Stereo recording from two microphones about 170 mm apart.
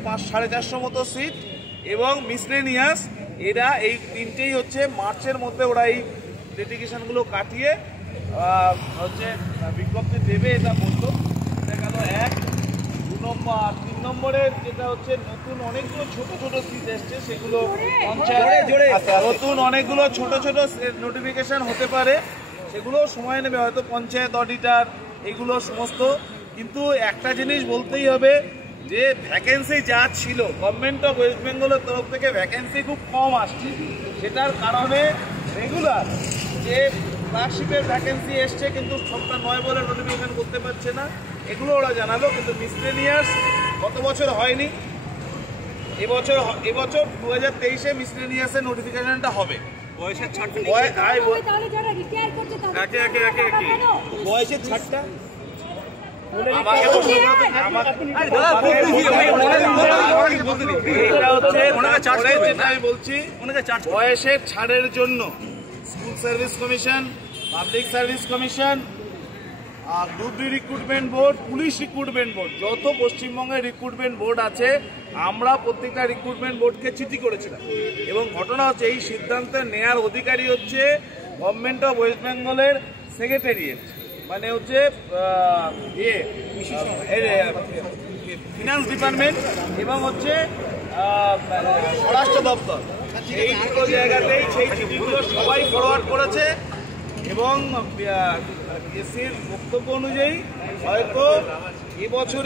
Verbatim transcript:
পাঁচ সাড়ে চারশো মতো সিট এবং মিসলেনিয়াস, এরা এই তিনটেই হচ্ছে মার্চের মধ্যে ওরা এই লিটিগেশনগুলো কাটিয়ে হচ্ছে বিজ্ঞপ্তি দেবে এটা বলতো। এটা গেল এক। দু নম্বর তিন নম্বরের যেটা হচ্ছে নতুন অনেকগুলো ছোট ছোট সিট এসছে, সেগুলো পঞ্চায়েত নতুন অনেকগুলো ছোট ছোট নোটিফিকেশন হতে পারে, সেগুলো সময় নেবে হয়তো পঞ্চায়েত অডিটার এগুলো সমস্ত। কিন্তু একটা জিনিস বলতেই হবে যে ভ্যাকেন্সি যা ছিল গভর্নমেন্ট অফ ওয়েস্ট বেঙ্গলের তরফ থেকে ভ্যাকেন্সি খুব কম আসছে, সেটার কারণে রেগুলার যে ক্লার্কশিপের ভ্যাকেন্সি এসছে কিন্তু সবটা নয় বলে নোটিফিকেশন করতে পারছে না, এগুলো ওরা জানালো। কিন্তু মিসলেনিয়াস গত বছর হয়নি, এবছর এবছর দু হাজার তেইশে মিসলেনিয়াসের নোটিফিকেশনটা হবে। বয়সের ছাড়টা বয়সের ছাড়টা আমি বলছি বয়সের ছাড়ের জন্য school service commission, public service commission, group D recruitment board, police recruitment board, যত পশ্চিমবঙ্গের রিক্রুটমেন্ট বোর্ড আছে আমরা প্রত্যেকটা রিক্রুটমেন্ট বোর্ডকে চিঠি করেছিলাম এবং ঘটনা হচ্ছে এই সিদ্ধান্ত নেয়ার অধিকারী হচ্ছে গভর্নমেন্ট অফ ওয়েস্ট বেঙ্গলের সেক্রেটারিয়েট, মানে হচ্ছে ফিনান্স ডিপার্টমেন্ট এবং হচ্ছে স্বরাষ্ট্র দপ্তর, এই দুটো জায়গাতেই সেই চিঠিগুলো সবাই ফরওয়ার্ড করেছে এবং এসির বক্তব্য অনুযায়ী হয়তো এবছরে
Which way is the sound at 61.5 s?
10° right (ahead or behind).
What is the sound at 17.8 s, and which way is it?
Speech, 70° right (ahead or behind).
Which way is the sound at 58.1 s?
5° left (ahead or behind).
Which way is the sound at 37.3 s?
10° right (ahead or behind).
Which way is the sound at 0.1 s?
10° right (ahead or behind).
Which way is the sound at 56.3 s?
45° right (ahead or behind).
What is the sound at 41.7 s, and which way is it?
Speech, 10° right (ahead or behind).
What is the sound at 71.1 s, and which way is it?
A man's voice, 10° right (ahead or behind).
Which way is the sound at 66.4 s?
10° right (ahead or behind).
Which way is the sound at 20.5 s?
15° right (ahead or behind).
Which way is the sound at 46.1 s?
10° right (ahead or behind).